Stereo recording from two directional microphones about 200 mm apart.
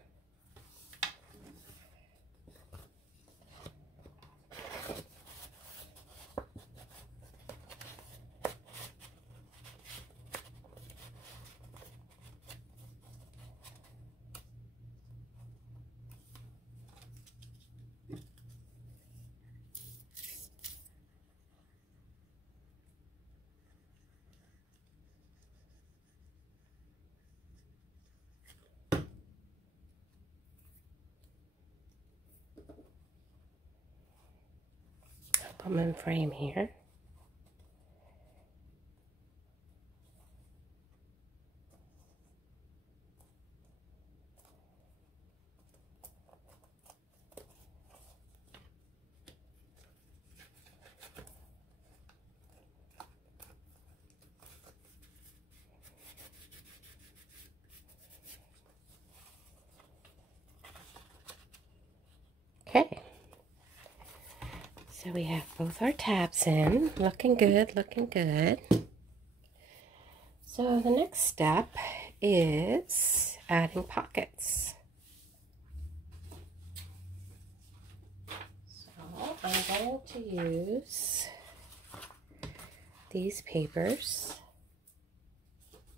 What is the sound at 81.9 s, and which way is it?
Dishes, 5° left (ahead or behind).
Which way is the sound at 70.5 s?
20° right (ahead or behind).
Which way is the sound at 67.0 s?
30° right (ahead or behind).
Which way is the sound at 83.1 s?
15° right (ahead or behind).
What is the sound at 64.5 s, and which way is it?
Speech, centre (ahead or behind).